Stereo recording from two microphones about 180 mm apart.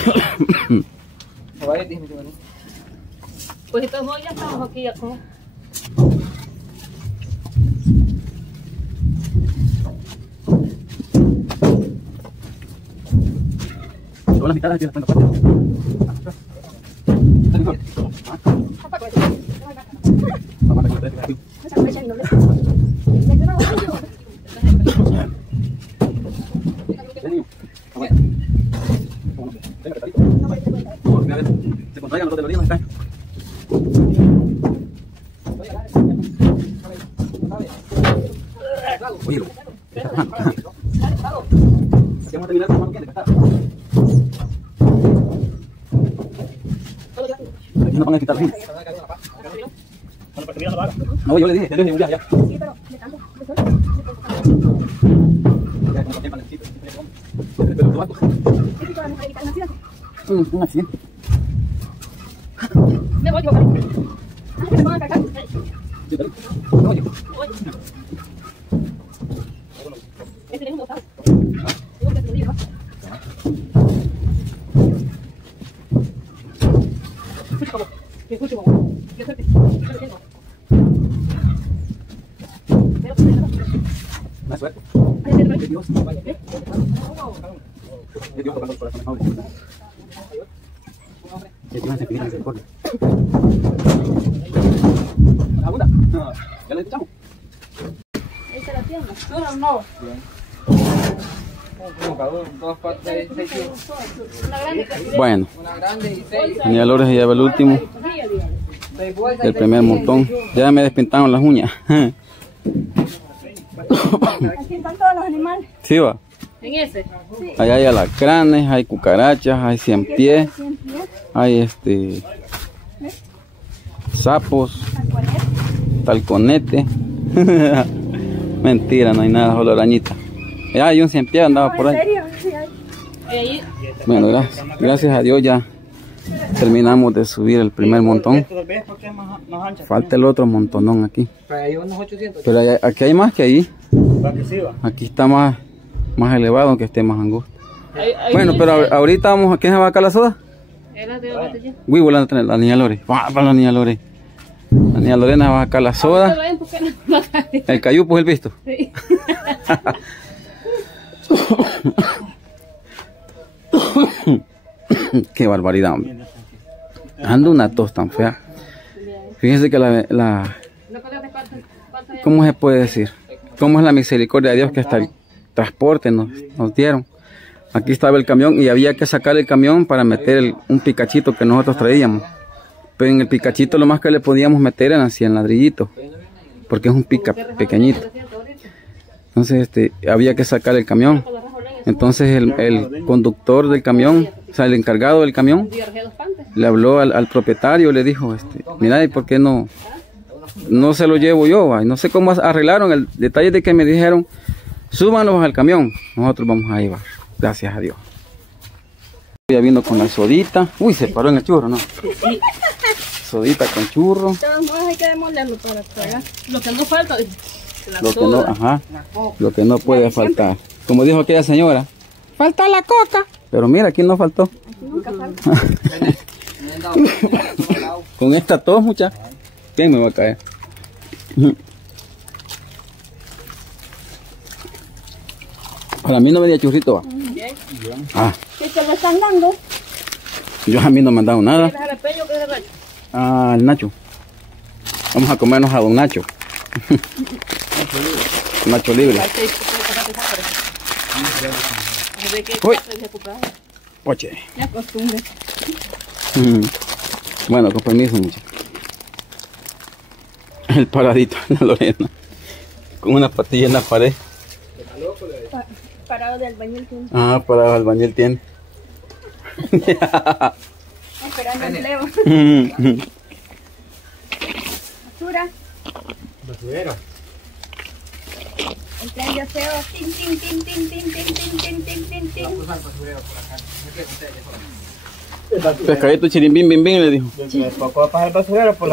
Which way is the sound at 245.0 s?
25° left (ahead or behind).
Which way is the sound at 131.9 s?
5° left (ahead or behind).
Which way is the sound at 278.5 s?
5° right (ahead or behind).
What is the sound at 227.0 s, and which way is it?
Speech, 60° left (ahead or behind).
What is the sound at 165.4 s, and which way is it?
Speech, 10° left (ahead or behind).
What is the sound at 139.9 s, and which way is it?
Speech, 15° left (ahead or behind).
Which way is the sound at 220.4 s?
40° left (ahead or behind).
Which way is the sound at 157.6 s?
5° left (ahead or behind).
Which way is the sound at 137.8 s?
5° left (ahead or behind).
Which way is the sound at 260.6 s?
Centre (ahead or behind).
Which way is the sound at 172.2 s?
5° left (ahead or behind).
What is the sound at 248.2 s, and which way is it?
Speech, 40° left (ahead or behind).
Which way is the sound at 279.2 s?
5° right (ahead or behind).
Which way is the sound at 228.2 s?
25° left (ahead or behind).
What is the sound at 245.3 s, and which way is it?
Speech, 10° left (ahead or behind).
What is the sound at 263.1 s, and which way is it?
Speech, 5° left (ahead or behind).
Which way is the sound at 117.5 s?
5° left (ahead or behind).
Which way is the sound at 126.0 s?
5° left (ahead or behind).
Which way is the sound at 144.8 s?
15° left (ahead or behind).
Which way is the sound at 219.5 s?
30° left (ahead or behind).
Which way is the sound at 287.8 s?
15° right (ahead or behind).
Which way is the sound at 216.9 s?
65° left (ahead or behind).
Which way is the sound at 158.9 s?
5° left (ahead or behind).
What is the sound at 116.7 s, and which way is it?
Speech, 65° left (ahead or behind).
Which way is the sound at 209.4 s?
5° left (ahead or behind).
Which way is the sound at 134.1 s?
30° left (ahead or behind).